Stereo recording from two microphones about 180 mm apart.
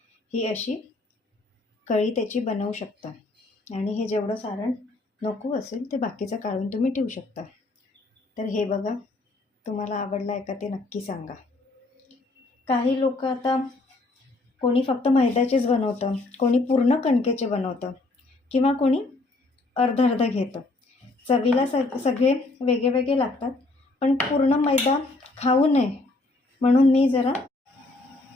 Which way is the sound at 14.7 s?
30° left (ahead or behind).